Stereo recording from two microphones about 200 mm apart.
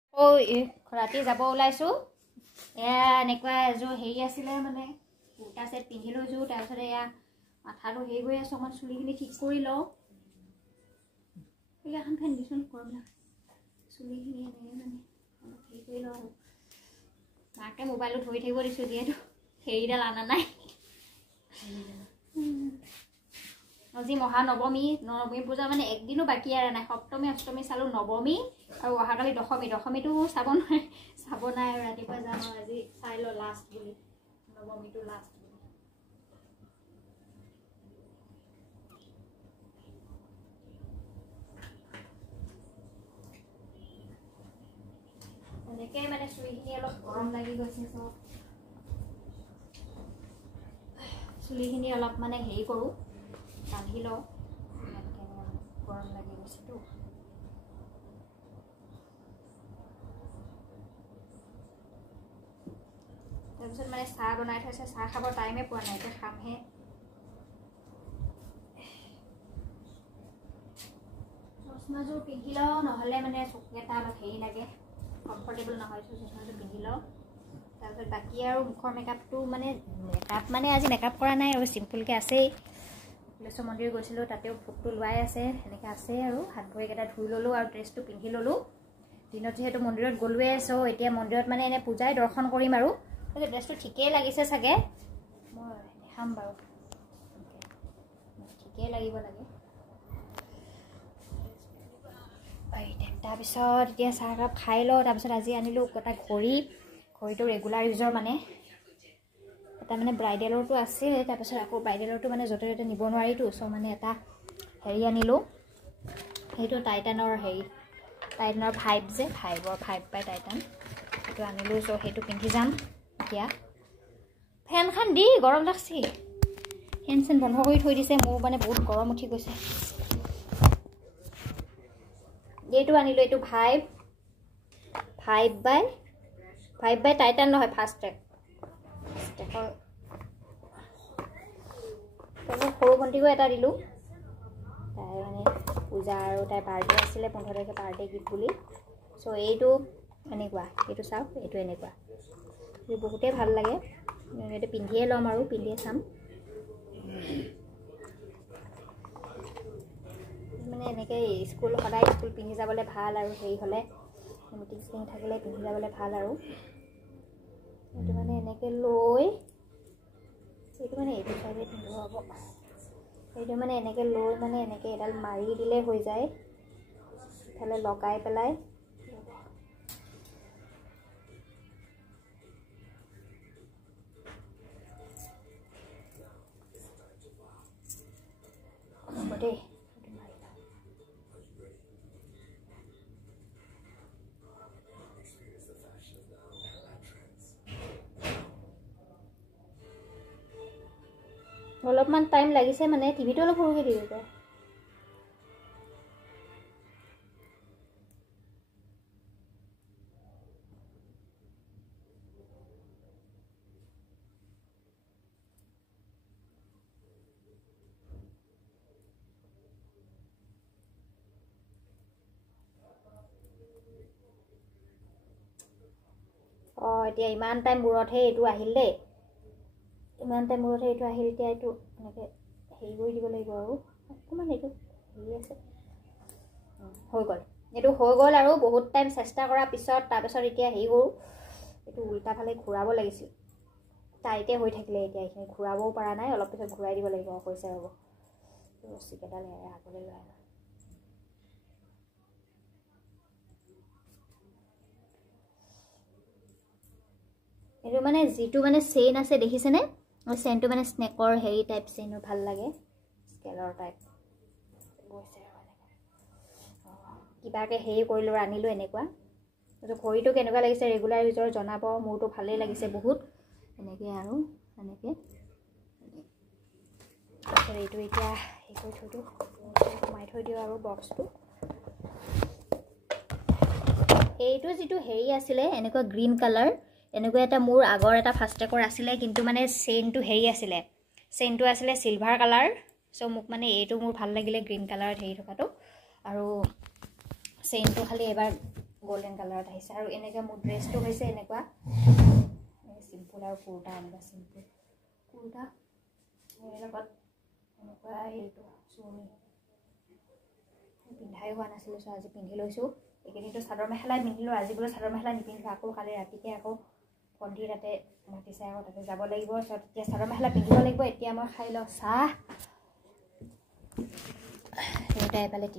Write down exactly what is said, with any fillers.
ঐ ৰাতি যাব ওলাইছো এয়া এনেকুৱা এযোৰ হেৰি আছিলে মানে কুৰ্তা সেট পিন্ধি লৈছো তাৰপিছত এয়া মাথাটো হেৰি গৈ আছো অকমান চুলিখিনি ঠিক কৰি লওঁ এখন ফেন দিছোন গৰম লাগে চুলিখিনি এনেকৈ মানে অলপ হেৰি কৰি লওঁ মাকে মোবাইলটো ধৰি থাকিব দিছোঁ যিহেতু হেৰিডাল আনা নাই আজি মহানৱমী নৱমী পূজা মানে একদিনো বাকী আৰু নাই সপ্তমী অষ্টমী চালোঁ নৱমী আৰু অহাকালি দশমী দশমীটো চাব নোৱাৰে চাব নাই আৰু ৰাতিপুৱা যাম আজি চাই লওঁ লাষ্ট বুলি নৱমীটো লাষ্ট বুলি এনেকৈ মানে চুলিখিনি অলপ গৰম লাগি গৈছে চব চুলিখিনি অলপ মানে হেৰি কৰোঁ বান্ধি লওঁ গৰম লাগি গৈছেতো তাৰপিছত মানে চাহ বনাই থৈছে চাহ খাব টাইমে পোৱা নাই এতিয়া খামহে চশমাযোৰ পিন্ধি লওঁ নহ'লে মানে চকুকেইটা অলপ হেৰি লাগে কমফৰ্টেবল নহয় চশমাযোৰ পিন্ধি লওঁ তাৰপিছত বাকী আৰু মুখৰ মেকআপটো মানে মেকআপ মানে আজি মেকআপ কৰা নাই আৰু চিম্পুলকৈ আছেই শুক্লেশ্বৰ মন্দিৰ গৈছিলোঁ তাতেও ফুটটো লোৱাই আছে সেনেকৈ আছে আৰু হাত ভৰিকেইটা ধুই ল'লোঁ আৰু ড্ৰেছটো পিন্ধি ল'লোঁ দিনত যিহেতু মন্দিৰত গ'লোৱে আছোঁ এতিয়া মন্দিৰত মানে এনে পূজাই দৰ্শন কৰিম আৰু ড্ৰেছটো ঠিকেই লাগিছে চাগে মই দেখাম বাৰু ঠিকেই লাগিব লাগে তাৰপিছত এতিয়া চাহ কাপ খাই লওঁ তাৰপিছত আজি আনিলোঁ এটা ঘড়ী ঘড়ীটো ৰেগুলাৰ ইউজৰ মানে এটা মানে ব্ৰাইডেলৰটো আছিল তাৰপিছত আকৌ ব্ৰাইডেলৰটো মানে য'তে ত'তে নিব নোৱাৰিতো চ' মানে এটা হেৰি আনিলোঁ সেইটো টাইটানৰ হেৰি টাইটানৰ ফাইভ যে ফাইভৰ ফাইভ বাই টাইটান সেইটো আনিলোঁ চ' সেইটো পিন্ধি যাম এতিয়া ফেনখন দি গৰম লাগছি ফেন চেন বন্ধ কৰি থৈ দিছে মোৰ মানে বহুত গৰম উঠি গৈছে এইটো আনিলোঁ এইটো five five by five by Titan নহয় ফাষ্ট ট্ৰেক ষ্টেকৰ তাৰপিছত সৰু ভণ্টিকো এটা দিলোঁ তাই মানে পূজা আৰু তাইৰ বাৰ্থডে আছিলে পোন্ধৰ তাৰিখে বাৰ্থডে গিফ্ট বুলি চ' এইটো এনেকুৱা এইটো চাওক এইটো এনেকুৱা এইটো বহুতেই ভাল লাগে এইটো পিন্ধিয়ে ল'ম আৰু পিন্ধিয়ে চাম মানে এনেকৈ স্কুল সদায় স্কুল পিন্ধি যাবলৈ ভাল আৰু হেৰি হ'লে মিটিং চিটিং থাকিলে পিন্ধি যাবলৈ ভাল আৰু এইটো মানে এনেকৈ লৈ এইটো মানে এইটো চাইডে পিন্ধোৱা হ'ব এইটো মানে এনেকৈ লৈ মানে এনেকৈ এডাল মাৰি দিলে হৈ যায় ইফালে লগাই পেলাই Deh. অলপমান টাইম লাগিছে মানে টিভিটো অলপ সৰুকে দি দিবা অ এতিয়া ইমান টাইম বুৰতহে এটো আহিল দে ইমান টাইম বুৰতহে এটো আহিল এতিয়া এটো এনেকে হেই কৰি দিব লাগিব আৰু অকমান এটো হেই আছে হৈ গল এটো হৈ গল আৰু বহুত টাইম চেষ্টা কৰা পিছত তাৰ পিছত এতিয়া হেই কৰো এটো উল্টা ফালে ঘুৰাব লাগিছিল টাইটে হৈ থাকিলে এতিয়া এখিনি ঘুৰাবও পৰা নাই অলপ পিছত ঘুৰাই দিব লাগিব কৈছে হ'ব ৰছী কেডাল এৰা আগলে লৈ আনা এটো মানে জিটো মানে চেইন আছে দেখিছে নে ওই চেইনটো মানে স্নেকৰ হেৰি টাইপ চেইন ভাল লাগে স্কেলৰ টাইপ গৈছে মানে কিবাকে হেই কৰিলো আনিলো এনেকুৱা এটো ঘড়ীটো কেনেকুৱা লাগিছে ৰেগুলাৰ ইউজাৰ জনাব মোৰটো ভালে লাগিছে বহুত এনেকে আৰু এনেকে আৰু এইটো এতিয়া হেই কৰি থৈ দিও কমাই থৈ দিও আৰু বক্সটো এইটো যেটো হেৰি আছিল এনেকুৱা গ্ৰীন কালাৰ এনেকুৱা এটা মোৰ আগৰ এটা ফাস্টেকৰ আছিল কিন্তু মানে চেইনটো হেৰি আছিল চেইনটো আছিল সিলভাৰ কালাৰ সো মোক মানে এইটো মোৰ ভাল লাগিলে গ্ৰীন কালাৰত হেৰি থকাটো আৰু চেইনটো খালি এবাৰ গোল্ডেন কালাৰত আহিছে আৰু এনেকা মোৰ ড্ৰেছটো হৈছে এনেকুৱা সিম্পল আৰু কুৰ্তা এনেকা সিম্পল কুৰ্তা এৰ লগত এনেকুৱা এইটো চুনি পিন্ধাই হোৱা নাছিল সো আজি পিন্ধি লৈছো একেদিনটো চাদৰ মেখেলা পিন্ধিলো আজি বলে চাদৰ মেখেলা নিপিন্ধা আকৌ কালি ৰাতিকে আকৌ পন্ধি ৰাতে মাতিছে আকৌ তাতে যাব লাগিব সো তেতিয়া চাদৰ মেখেলা পিন্ধিব লাগিব এতিয়া মই খাই ল চাহ এটা এফালে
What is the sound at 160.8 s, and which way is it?
Speech, centre (ahead or behind).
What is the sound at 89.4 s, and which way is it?
A woman's voice, 10° left (ahead or behind).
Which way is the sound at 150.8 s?
15° left (ahead or behind).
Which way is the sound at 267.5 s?
Centre (ahead or behind).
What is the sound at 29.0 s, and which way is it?
A woman's voice, centre (ahead or behind).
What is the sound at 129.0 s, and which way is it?
A woman's voice, centre (ahead or behind).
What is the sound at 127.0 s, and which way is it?
A woman's voice, 5° left (ahead or behind).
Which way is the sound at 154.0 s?
5° left (ahead or behind).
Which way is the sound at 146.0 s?
10° left (ahead or behind).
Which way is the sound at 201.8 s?
10° left (ahead or behind).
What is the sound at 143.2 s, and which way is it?
Speech, 5° left (ahead or behind).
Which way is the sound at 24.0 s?
Centre (ahead or behind).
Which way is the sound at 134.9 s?
Centre (ahead or behind).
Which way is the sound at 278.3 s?
5° left (ahead or behind).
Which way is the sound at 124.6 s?
10° left (ahead or behind).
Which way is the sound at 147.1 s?
5° left (ahead or behind).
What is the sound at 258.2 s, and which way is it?
A woman's voice, 5° left (ahead or behind).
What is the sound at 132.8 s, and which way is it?
A woman's voice, centre (ahead or behind).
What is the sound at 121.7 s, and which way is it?
A woman's voice, centre (ahead or behind).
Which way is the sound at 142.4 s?
5° right (ahead or behind).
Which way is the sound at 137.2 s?
Centre (ahead or behind).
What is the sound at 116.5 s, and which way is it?
A woman's voice, 20° left (ahead or behind).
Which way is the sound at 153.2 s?
Centre (ahead or behind).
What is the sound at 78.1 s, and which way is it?
A woman's voice, 5° left (ahead or behind).